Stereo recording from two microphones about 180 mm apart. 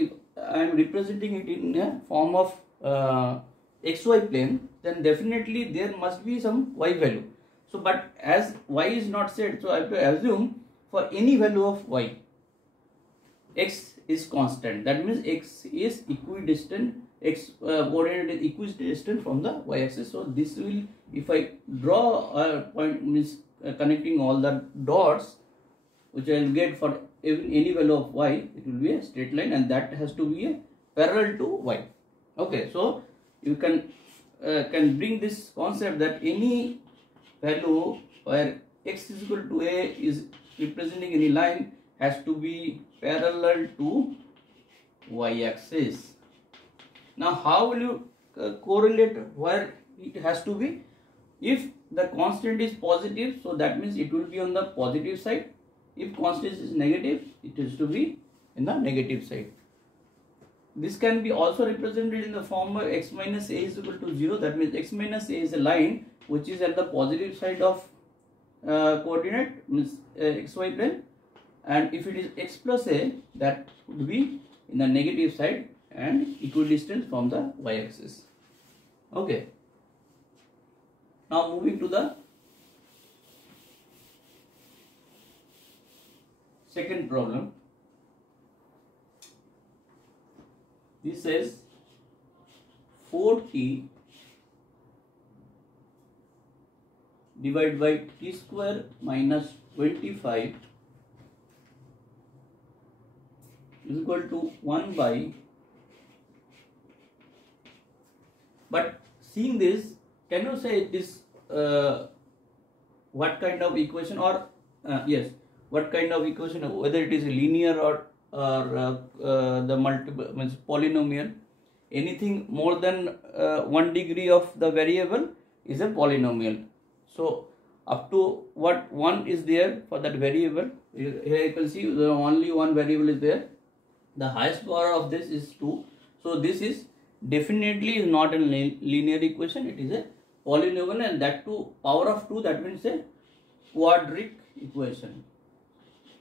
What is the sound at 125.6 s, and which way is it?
Speech, 5° left (ahead or behind).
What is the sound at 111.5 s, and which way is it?
Speech, centre (ahead or behind).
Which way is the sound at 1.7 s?
5° left (ahead or behind).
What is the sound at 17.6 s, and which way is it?
Speech, 5° left (ahead or behind).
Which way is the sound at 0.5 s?
Centre (ahead or behind).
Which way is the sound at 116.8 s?
5° left (ahead or behind).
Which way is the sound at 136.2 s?
5° left (ahead or behind).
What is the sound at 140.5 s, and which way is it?
Speech, centre (ahead or behind).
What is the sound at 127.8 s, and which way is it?
Speech, 5° left (ahead or behind).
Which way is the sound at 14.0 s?
Centre (ahead or behind).